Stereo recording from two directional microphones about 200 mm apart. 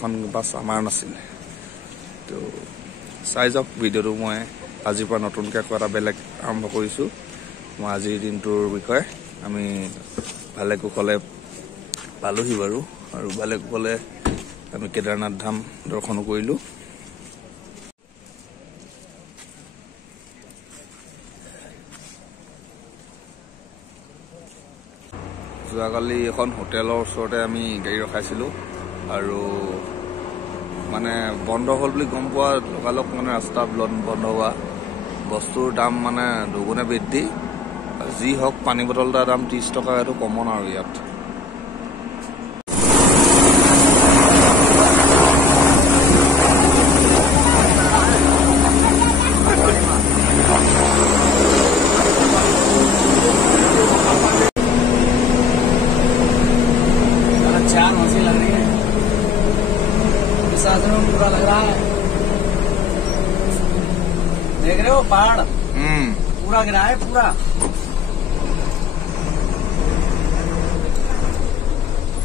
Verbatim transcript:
মান বাছ আমাৰ নাছিল তো চাই যাওক ভিডিঅ'টো মই আজিৰ পৰা নতুনকৈ আকৌ এটা বেলেগ আৰম্ভ কৰিছোঁ মই আজিৰ দিনটোৰ বিষয়ে আমি ভালে কুশলে পালোহি বাৰু আৰু ভালে কুশলে আমি কেদাৰনাথ ধাম দৰ্শন কৰিলোঁ যোৱাকালি এখন হোটেলৰ ওচৰতে আমি গাড়ী ৰখাইছিলোঁ আৰু মানে বন্ধ হ'ল বুলি গম পোৱা লগালগ মানে ৰাস্তা বন্ধ হোৱা বস্তুৰ দাম মানে দুগুণে বৃদ্ধি যি হওক পানী বটল এটাৰ দাম ত্ৰিছ টকা এইটো কমন আৰু ইয়াত पूरा लग रहा है देख रहे हो पहाड़ पूरा गिरा है पूरा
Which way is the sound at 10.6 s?
10° right (ahead or behind).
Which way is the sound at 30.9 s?
10° right (ahead or behind).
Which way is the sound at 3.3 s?
10° right (ahead or behind).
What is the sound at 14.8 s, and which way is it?
Speech, 15° right (ahead or behind).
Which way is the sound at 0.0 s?
10° right (ahead or behind).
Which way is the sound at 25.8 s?
10° right (ahead or behind).